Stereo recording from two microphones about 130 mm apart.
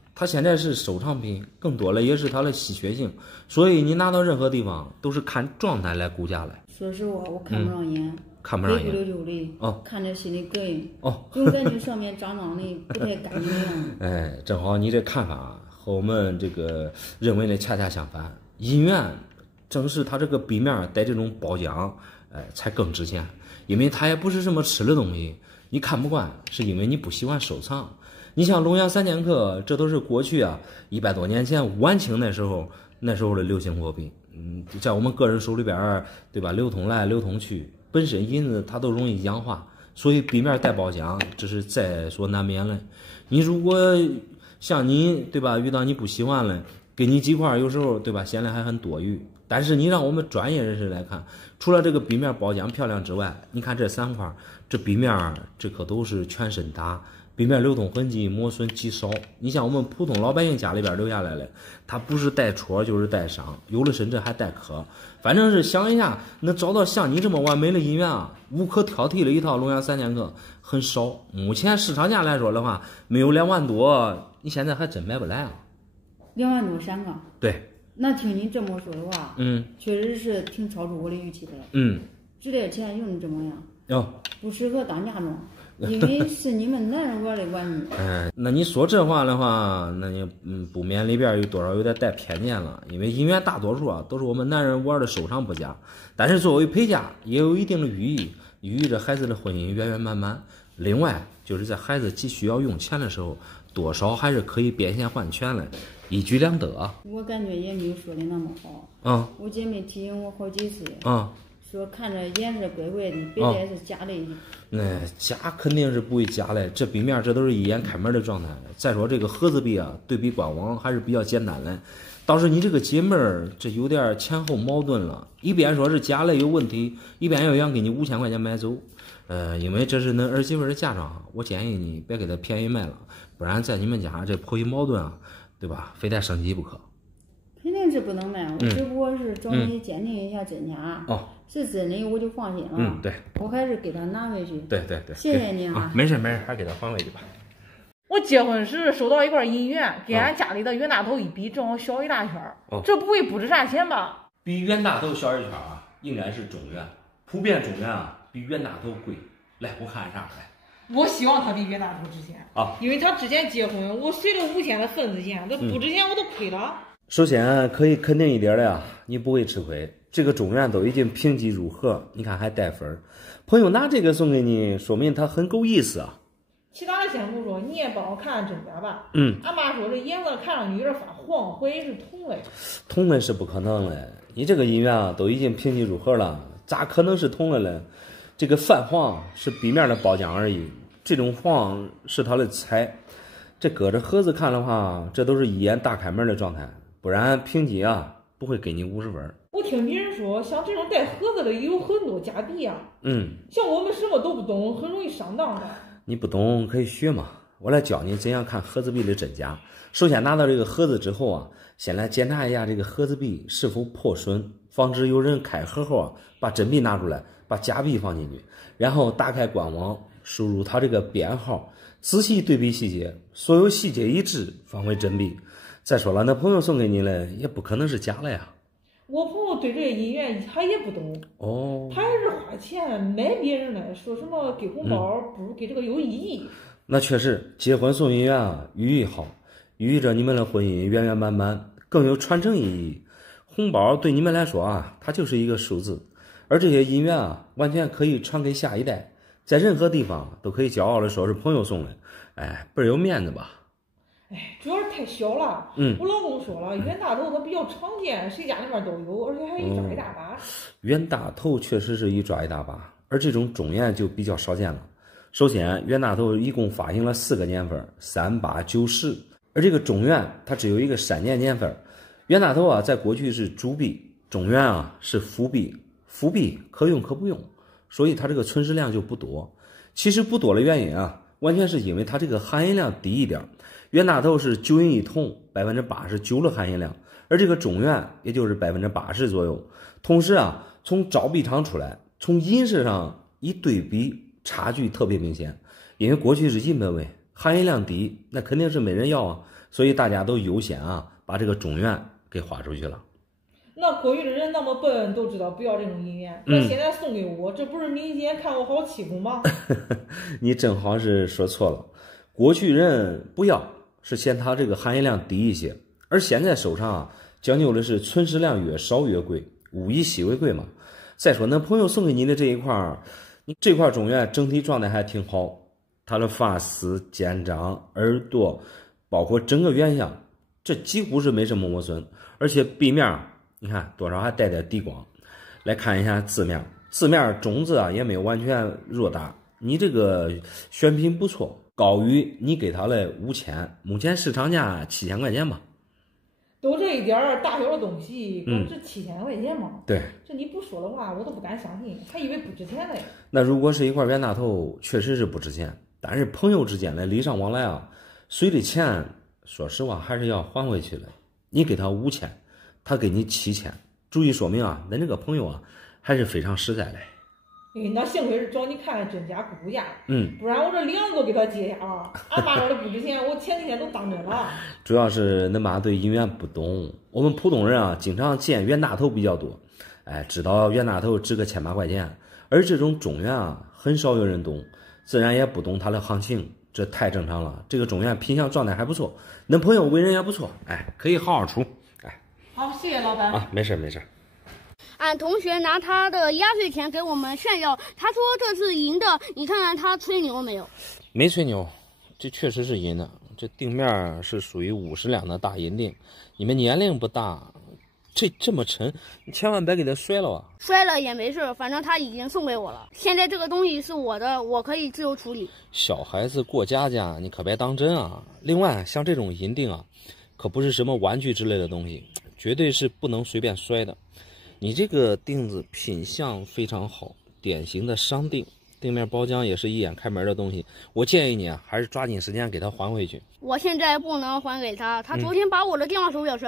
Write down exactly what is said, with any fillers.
它现在是收藏品，更多了也是它的稀缺性，所以你拿到任何地方都是看状态来估价来。说实话，我看不上眼。嗯看不上眼，溜溜的，哦，看着心里膈应，哦，总感觉上面脏脏的，不太干净的样子。哎，正好你这看法和我们这个认为的恰恰相反。银元正是它这个背面带这种包浆，哎，才更值钱，因为它也不是什么吃的东西，你看不惯，是因为你不喜欢收藏。你像龙阳三剑客，这都是过去啊一百多年前晚清那时候那时候的流行货币，嗯，在我们个人手里边，对吧？流通来流通去。本身银子它都容易氧化，所以背面带包浆，这是在所难免的。你如果像你对吧，遇到你不喜欢了，给你几块，有时候对吧，显得还很多余。但是你让我们专业人士来看，除了这个背面包浆漂亮之外，你看这三块，这背面这可都是全身打，背面流通痕迹磨损极少。你像我们普通老百姓家里边留下来的，它不是带戳就是带伤，有的甚至还带磕。反正是想一下，能找到像你这么完美的银元啊，无可挑剔的一套龙阳三剑客很少。目前市场价来说的话，没有两万多，你现在还真买不来啊。两万多三个？对。那听你这么说的话，嗯，确实是挺超出我的预期的了。嗯。值点钱用怎么样？哦。不适合当嫁妆。因为是你们男人玩的玩具。哎，那你说这话的话，那你嗯不免里边有多少有点带偏见了。因为银元大多数啊都是我们男人玩的收藏不佳，但是作为陪嫁也有一定的寓意，寓意着孩子的婚姻圆圆满满。另外就是在孩子急需要用钱的时候，多少还是可以变现换钱的，一举两得啊。我感觉也没有说的那么好。嗯。我姐妹提醒我好几次。嗯。说看着颜色怪怪的，别的是假的。那、哦、假肯定是不会假的，这背面这都是一眼开门的状态。再说这个盒子币啊，对比官网还是比较简单的。倒是你这个解闷这有点前后矛盾了，一边说是假的有问题，一边又想给你五千块钱买走。呃，因为这是恁儿媳妇的嫁妆，我建议你别给她便宜卖了，不然在你们家这婆媳矛盾啊，对吧？非得升级不可。肯定是不能卖，我只不过是找你鉴定一下真假。嗯、哦。是真的我就放心了。嗯，对，我还是给他拿回去。对对对，谢谢您啊。啊没事没事，还给他还回去吧。我结婚时收到一块银元，给俺家里的冤大头一比，正好小一大圈儿。哦，这不会不值啥钱吧？比冤大头小一圈啊，应该是中元。普遍中元啊，比冤大头贵。来，我看啥来？我希望他比冤大头值钱啊，因为他之前结婚，我随了五千的份子钱，这不值钱我都亏了。嗯、首先可以肯定一点的呀，你不会吃亏。这个中元都已经评级入盒，你看还带分。朋友拿这个送给你，说明他很够意思啊。其他的先不说，你也帮我看看真假吧。嗯。俺妈说这颜色看上去有点发黄，怀疑是铜类。铜类是不可能的，你这个银元啊都已经评级入盒了，咋可能是铜的嘞？这个泛黄是背面的包浆而已，这种黄是它的彩。这搁着盒子看的话，这都是一眼大开门的状态，不然评级啊不会给你五十分。我听别人说，像这种带盒子的也有很多假币啊。嗯，像我们什么都不懂，很容易上当的。你不懂可以学嘛，我来教你怎样看盒子币的真假。首先拿到这个盒子之后啊，先来检查一下这个盒子币是否破损，防止有人开盒后啊把真币拿出来，把假币放进去。 然后打开官网，输入它这个编号，仔细对比细节，所有细节一致方为真币。再说了，那朋友送给你的也不可能是假的呀。我朋友对这个姻缘他也不懂哦，他还是花钱买别人的，说什么给红包不如给这个有意义。嗯、那确实，结婚送姻缘啊，寓意好，寓意着你们的婚姻圆圆满满，更有传承意义。红包对你们来说啊，它就是一个数字，而这些姻缘啊，完全可以传给下一代，在任何地方都可以骄傲的说是朋友送的，哎，倍儿有面子吧。哎，主要是太小了。嗯，我老公说了，冤大头它比较常见，谁家里面都有，而且还一抓一大把。冤大头确实是一抓一大把，而这种中颜就比较少见了。首先，冤大头一共发行了四个年份，三八九十，而这个中原它只有一个三年年份。冤大头啊，在过去是主币，中原啊是辅币，辅币可用可不用，所以它这个存世量就不多。其实不多的原因啊，完全是因为它这个含银量低一点。冤大头是九银一铜，百分之八十九的含银量，而这个中原也就是百分之八十左右。同时啊，从造币厂出来，从银饰上一对比，差距特别明显。因为过去是银本位，含银量低，那肯定是没人要啊，所以大家都优先啊把这个中原给花出去了。那过去的人那么笨，都知道不要这种姻缘，那现在送给我，嗯、这不是民间看我好欺负吗？你正好是说错了，过去人不要。是嫌它这个含银量低一些，而现在手上啊讲究的是存世量越少越贵，物以稀为贵嘛。再说那朋友送给你的这一块，你这块中原整体状态还挺好，它的发丝、肩章、耳朵，包括整个原相，这几乎是没什么磨损，而且壁面你看多少还带点底光。来看一下字面，字面种子啊也没有完全弱大，你这个选品不错。高于你给他的五千，目前市场价七千块钱吧。都这一点大小的东西，光值七千块钱吗？对，这你不说的话，我都不敢相信，还以为不值钱嘞。那如果是一块冤大头，确实是不值钱，但是朋友之间的礼尚往来啊，随着钱，说实话还是要还回去的。你给他五千，他给你七千，足以说明啊，咱这个朋友啊，还是非常实在的。哎，那幸亏是找你看看真假估价，嗯，不然我这梁子都给他接下了。俺妈说的不值钱，我前几天都当真了。主要是恁妈对姻缘不懂，我们普通人啊，经常见冤大头比较多，哎，知道冤大头值个千把块钱，而这种中原啊，很少有人懂，自然也不懂它的行情，这太正常了。这个中原品相状态还不错，恁朋友为人也不错，哎，可以好好处，哎。好，谢谢老板啊，没事没事。俺同学拿他的压岁钱给我们炫耀，他说这是银的，你看看他吹牛没有？没吹牛，这确实是银的。这定面是属于五十两的大银锭，你们年龄不大，这这么沉，你千万别给他摔了啊！摔了也没事，反正他已经送给我了。现在这个东西是我的，我可以自由处理。小孩子过家家，你可别当真啊！另外，像这种银锭啊，可不是什么玩具之类的东西，绝对是不能随便摔的。你这个锭子品相非常好，典型的商锭，锭面包浆也是一眼开门的东西。我建议你啊，还是抓紧时间给他还回去。我现在不能还给他，他昨天把我的电话手表摔。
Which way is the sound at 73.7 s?
10° left (ahead or behind).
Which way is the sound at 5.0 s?
10° left (ahead or behind).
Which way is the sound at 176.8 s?
60° right (ahead or behind).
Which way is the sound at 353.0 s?
25° left (ahead or behind).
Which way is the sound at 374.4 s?
10° left (ahead or behind).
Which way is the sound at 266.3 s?
20° left (ahead or behind).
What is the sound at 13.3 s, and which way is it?
Speech, 30° left (ahead or behind).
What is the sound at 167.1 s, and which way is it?
Speech, 25° left (ahead or behind).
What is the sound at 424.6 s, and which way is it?
Speech, 35° left (ahead or behind).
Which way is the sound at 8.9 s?
45° right (ahead or behind).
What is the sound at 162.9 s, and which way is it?
A woman's voice, 75° left (ahead or behind).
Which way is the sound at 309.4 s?
10° left (ahead or behind).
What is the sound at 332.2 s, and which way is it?
A man's voice, 15° left (ahead or behind).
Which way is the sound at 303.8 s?
55° right (ahead or behind).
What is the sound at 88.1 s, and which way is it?
Speech, 20° left (ahead or behind).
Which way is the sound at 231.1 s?
10° left (ahead or behind).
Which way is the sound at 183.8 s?
30° left (ahead or behind).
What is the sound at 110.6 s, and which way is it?
Speech, 15° left (ahead or behind).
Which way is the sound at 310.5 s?
30° left (ahead or behind).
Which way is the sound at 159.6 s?
5° left (ahead or behind).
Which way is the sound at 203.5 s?
55° right (ahead or behind).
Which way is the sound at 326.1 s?
10° left (ahead or behind).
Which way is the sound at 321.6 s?
30° left (ahead or behind).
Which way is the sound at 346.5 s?
55° right (ahead or behind).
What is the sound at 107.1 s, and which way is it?
Speech, 45° right (ahead or behind).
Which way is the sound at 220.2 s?
10° left (ahead or behind).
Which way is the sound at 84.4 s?
40° right (ahead or behind).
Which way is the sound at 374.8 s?
25° left (ahead or behind).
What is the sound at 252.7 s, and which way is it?
Speech, centre (ahead or behind).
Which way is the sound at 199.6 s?
55° right (ahead or behind).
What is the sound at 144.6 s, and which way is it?
Speech, 15° left (ahead or behind).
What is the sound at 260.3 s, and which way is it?
Speech, 15° left (ahead or behind).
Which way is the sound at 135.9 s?
5° right (ahead or behind).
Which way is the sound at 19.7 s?
20° left (ahead or behind).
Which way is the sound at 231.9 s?
55° right (ahead or behind).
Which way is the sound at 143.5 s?
40° right (ahead or behind).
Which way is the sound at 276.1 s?
20° left (ahead or behind).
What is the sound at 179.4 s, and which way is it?
A woman's voice, 55° right (ahead or behind).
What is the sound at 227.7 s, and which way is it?
Speech, 5° left (ahead or behind).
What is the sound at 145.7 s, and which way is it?
Speech, 15° left (ahead or behind).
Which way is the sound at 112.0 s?
45° right (ahead or behind).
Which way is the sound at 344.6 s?
15° left (ahead or behind).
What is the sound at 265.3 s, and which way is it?
Speech, 10° left (ahead or behind).